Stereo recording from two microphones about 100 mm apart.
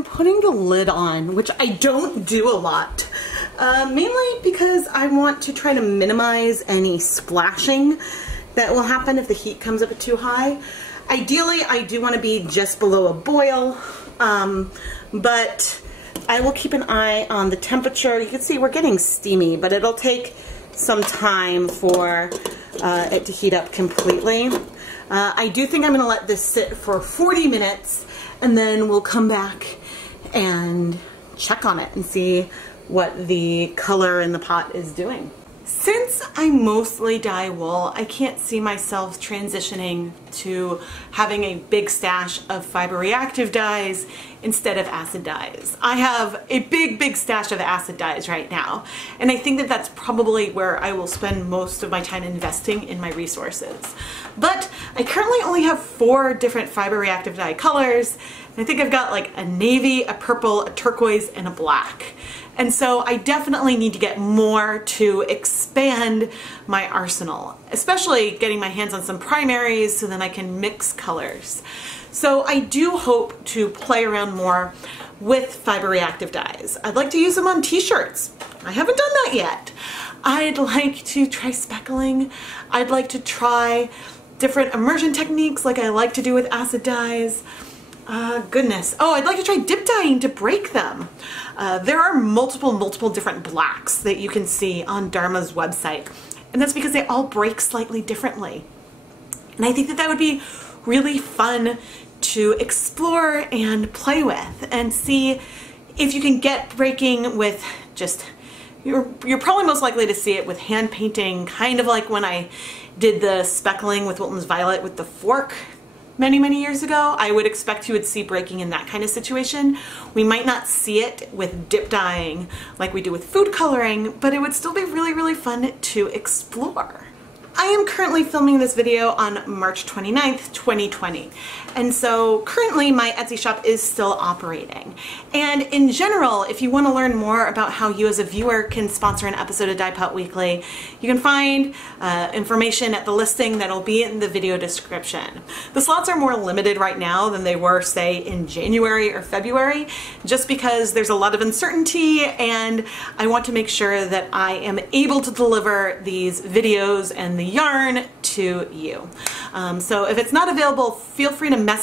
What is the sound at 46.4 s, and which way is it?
Speech, centre (ahead or behind).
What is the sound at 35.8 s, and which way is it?
A woman's voice, 5° right (ahead or behind).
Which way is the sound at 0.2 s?
55° left (ahead or behind).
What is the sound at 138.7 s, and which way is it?
A woman's voice, centre (ahead or behind).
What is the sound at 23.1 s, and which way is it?
A woman's voice, 30° left (ahead or behind).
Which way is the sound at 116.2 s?
Centre (ahead or behind).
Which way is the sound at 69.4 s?
5° right (ahead or behind).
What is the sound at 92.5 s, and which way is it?
A woman's voice, centre (ahead or behind).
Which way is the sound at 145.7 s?
Centre (ahead or behind).